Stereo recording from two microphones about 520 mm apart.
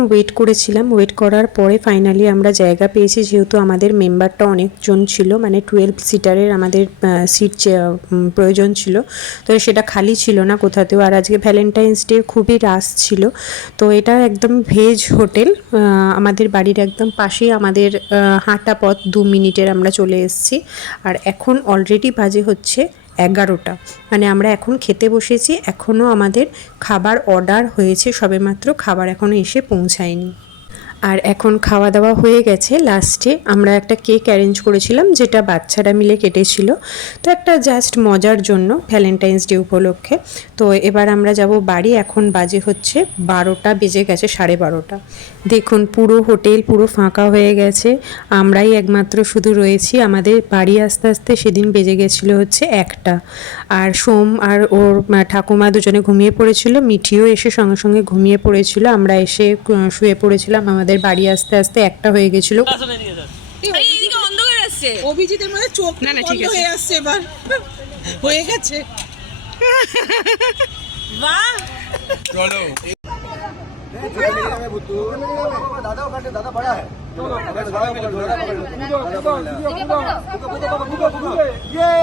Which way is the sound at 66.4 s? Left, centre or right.
Centre.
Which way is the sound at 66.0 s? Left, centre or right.
Right.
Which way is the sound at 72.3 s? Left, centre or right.
Right.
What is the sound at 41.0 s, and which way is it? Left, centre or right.
Speech, right.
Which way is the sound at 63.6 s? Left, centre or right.
Right.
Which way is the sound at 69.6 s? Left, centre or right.
Right.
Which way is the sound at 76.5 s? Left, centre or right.
Centre.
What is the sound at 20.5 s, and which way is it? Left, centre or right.
A woman's voice, right.